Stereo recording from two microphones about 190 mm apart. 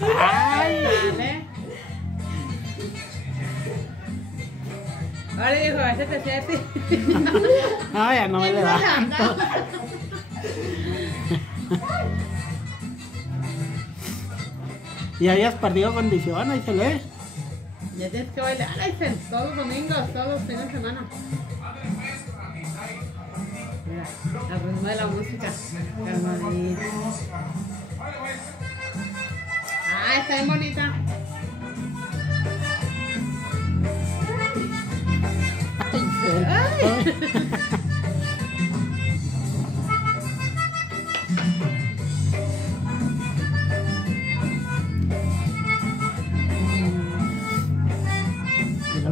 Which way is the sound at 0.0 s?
Centre (ahead or behind).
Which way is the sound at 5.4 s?
50° right (ahead or behind).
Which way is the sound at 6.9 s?
55° right (ahead or behind).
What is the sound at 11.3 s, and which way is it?
Speech, centre (ahead or behind).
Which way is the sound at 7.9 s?
Centre (ahead or behind).